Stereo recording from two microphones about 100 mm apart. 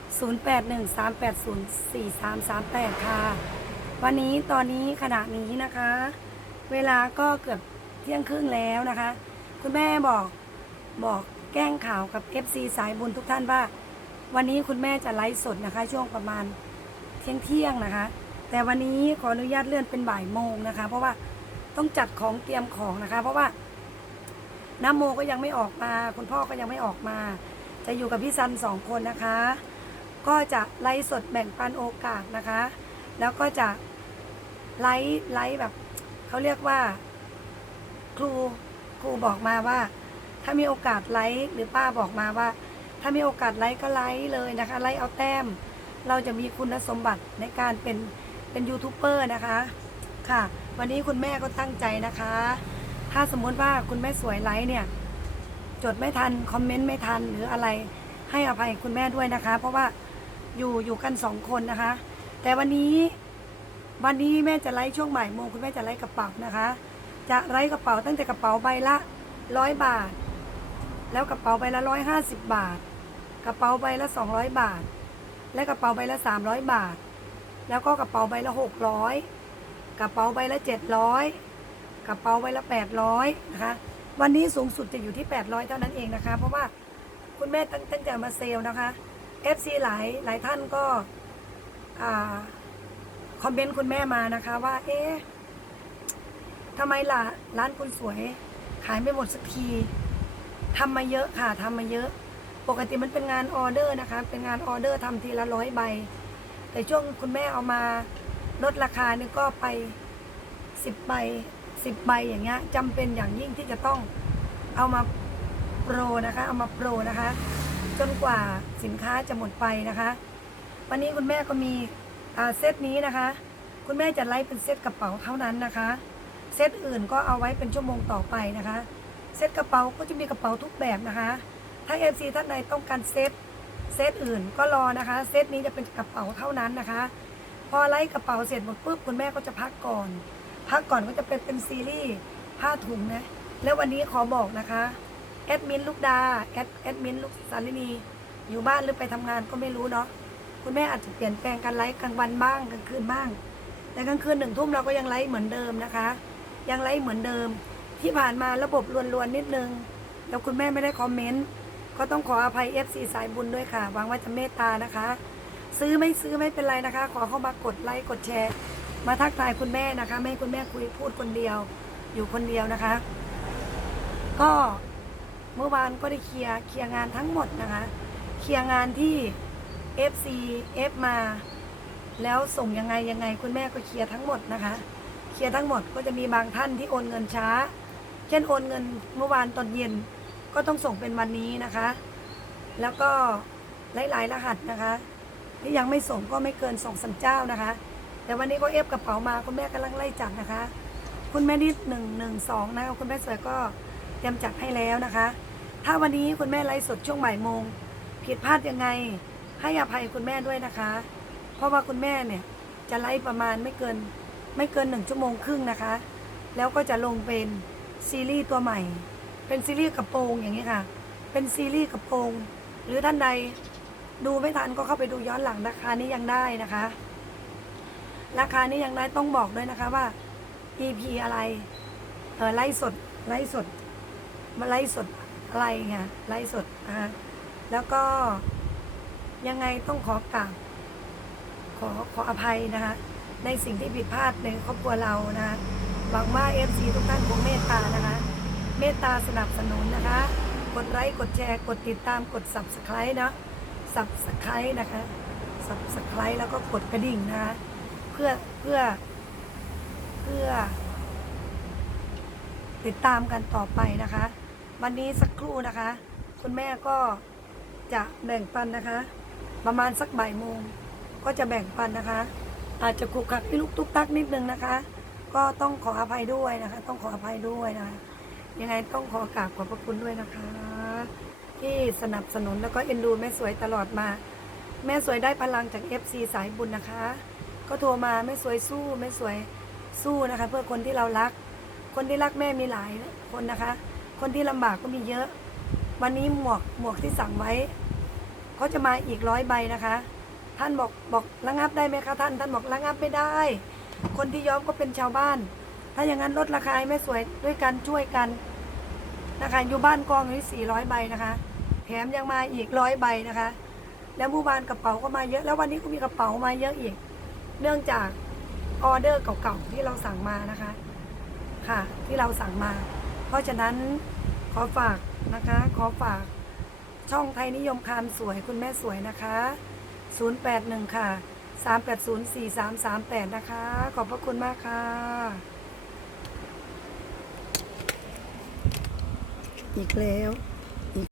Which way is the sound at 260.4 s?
15° right (ahead or behind).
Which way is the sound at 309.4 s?
10° right (ahead or behind).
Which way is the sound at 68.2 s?
20° right (ahead or behind).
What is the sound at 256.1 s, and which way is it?
Speech, 20° right (ahead or behind).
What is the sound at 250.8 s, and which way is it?
A woman's voice, 15° right (ahead or behind).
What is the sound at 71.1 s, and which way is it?
Speech, 15° right (ahead or behind).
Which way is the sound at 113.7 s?
20° right (ahead or behind).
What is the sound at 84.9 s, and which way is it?
A woman's voice, 15° right (ahead or behind).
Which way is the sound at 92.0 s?
20° right (ahead or behind).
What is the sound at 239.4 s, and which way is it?
Speech, 20° right (ahead or behind).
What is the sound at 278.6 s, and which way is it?
Speech, 15° right (ahead or behind).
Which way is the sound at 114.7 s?
15° right (ahead or behind).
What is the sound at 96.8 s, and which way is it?
Speech, 15° right (ahead or behind).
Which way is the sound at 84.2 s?
30° right (ahead or behind).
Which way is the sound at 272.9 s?
15° right (ahead or behind).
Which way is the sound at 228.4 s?
15° right (ahead or behind).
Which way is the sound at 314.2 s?
20° right (ahead or behind).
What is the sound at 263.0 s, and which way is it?
A woman's voice, 15° right (ahead or behind).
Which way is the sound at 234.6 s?
20° right (ahead or behind).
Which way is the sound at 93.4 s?
20° right (ahead or behind).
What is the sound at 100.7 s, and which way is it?
Speech, 15° right (ahead or behind).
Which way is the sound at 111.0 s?
10° right (ahead or behind).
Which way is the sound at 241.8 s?
15° right (ahead or behind).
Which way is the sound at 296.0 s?
20° right (ahead or behind).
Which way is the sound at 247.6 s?
20° right (ahead or behind).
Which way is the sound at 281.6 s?
15° right (ahead or behind).